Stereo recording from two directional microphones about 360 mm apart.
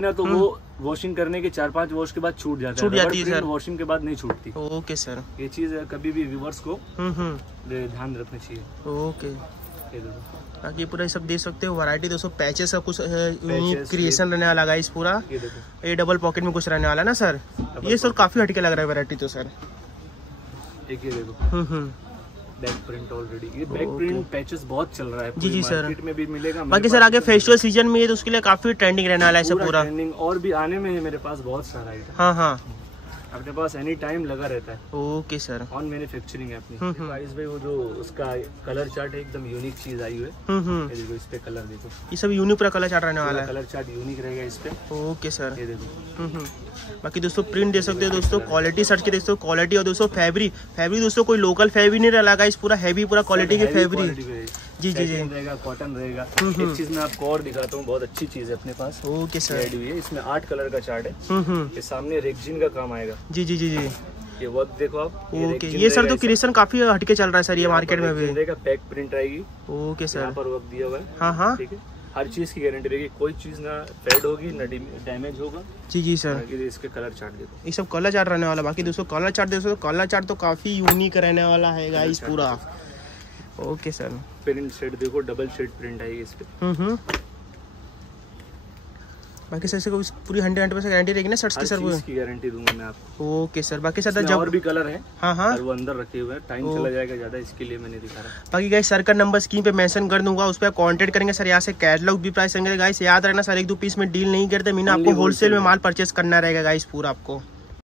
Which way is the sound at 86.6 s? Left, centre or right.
Centre.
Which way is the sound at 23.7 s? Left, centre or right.
Centre.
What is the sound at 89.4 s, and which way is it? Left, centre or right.
Speech, centre.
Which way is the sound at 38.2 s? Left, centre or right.
Centre.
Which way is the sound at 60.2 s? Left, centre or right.
Centre.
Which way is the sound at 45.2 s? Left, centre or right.
Centre.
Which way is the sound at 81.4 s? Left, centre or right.
Centre.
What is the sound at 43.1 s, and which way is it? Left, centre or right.
A man's voice, centre.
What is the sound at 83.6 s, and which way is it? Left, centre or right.
Speech, centre.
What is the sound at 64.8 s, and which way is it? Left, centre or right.
Speech, centre.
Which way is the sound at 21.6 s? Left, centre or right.
Centre.